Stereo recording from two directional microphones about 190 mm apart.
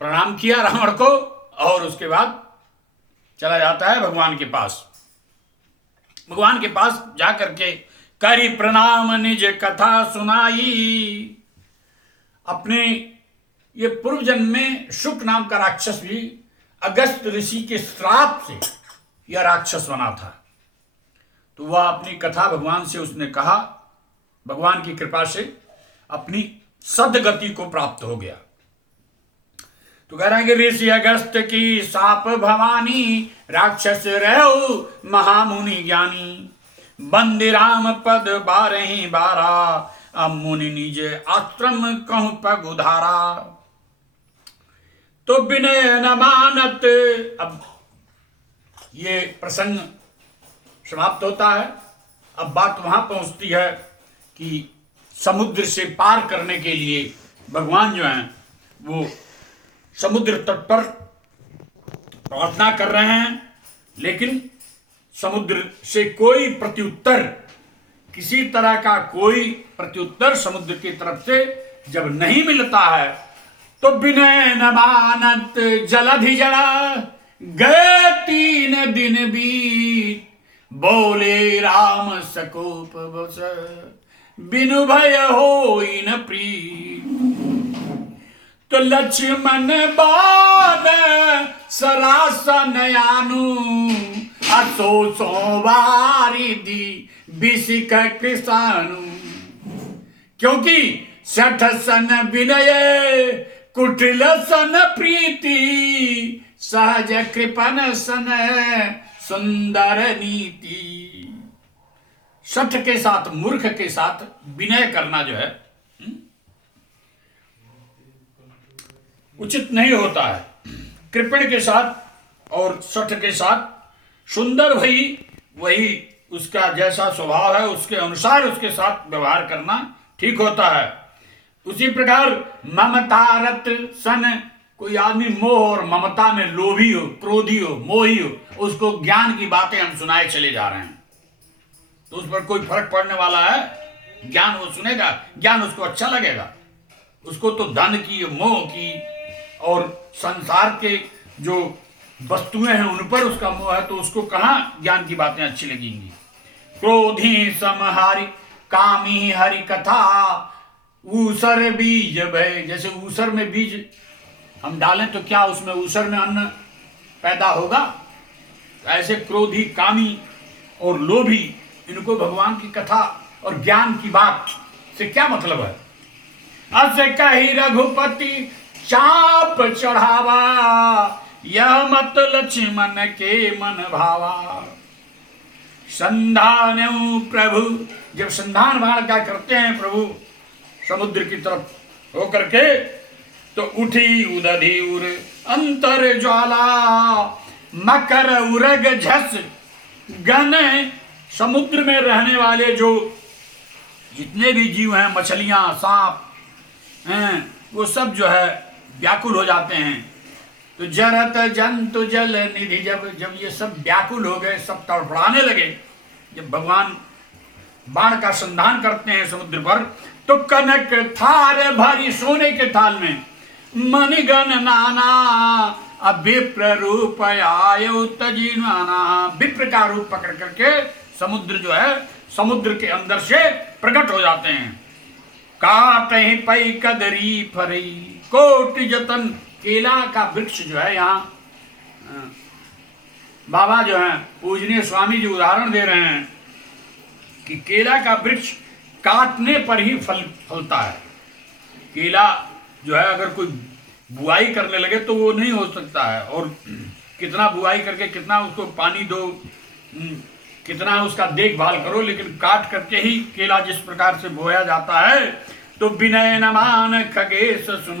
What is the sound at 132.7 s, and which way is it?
Speech, 20° right (ahead or behind).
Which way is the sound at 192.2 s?
20° right (ahead or behind).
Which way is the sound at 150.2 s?
20° right (ahead or behind).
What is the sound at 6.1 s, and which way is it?
A man's voice, 5° right (ahead or behind).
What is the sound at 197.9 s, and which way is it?
Speech, 20° right (ahead or behind).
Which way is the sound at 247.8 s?
15° right (ahead or behind).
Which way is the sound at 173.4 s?
20° right (ahead or behind).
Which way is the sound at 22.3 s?
10° right (ahead or behind).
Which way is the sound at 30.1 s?
10° right (ahead or behind).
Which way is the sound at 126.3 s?
20° right (ahead or behind).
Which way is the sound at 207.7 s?
25° right (ahead or behind).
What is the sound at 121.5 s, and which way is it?
Speech, 20° right (ahead or behind).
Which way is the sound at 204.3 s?
20° right (ahead or behind).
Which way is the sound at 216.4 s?
20° right (ahead or behind).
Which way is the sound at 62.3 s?
10° right (ahead or behind).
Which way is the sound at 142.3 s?
20° right (ahead or behind).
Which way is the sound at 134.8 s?
20° right (ahead or behind).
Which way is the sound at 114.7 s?
25° right (ahead or behind).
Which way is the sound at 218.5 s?
15° right (ahead or behind).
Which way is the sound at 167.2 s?
25° right (ahead or behind).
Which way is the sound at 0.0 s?
5° right (ahead or behind).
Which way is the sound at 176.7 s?
20° right (ahead or behind).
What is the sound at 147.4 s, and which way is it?
A man's voice, 20° right (ahead or behind).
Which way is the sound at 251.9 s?
10° right (ahead or behind).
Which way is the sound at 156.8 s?
15° right (ahead or behind).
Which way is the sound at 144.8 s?
20° right (ahead or behind).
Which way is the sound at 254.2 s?
10° right (ahead or behind).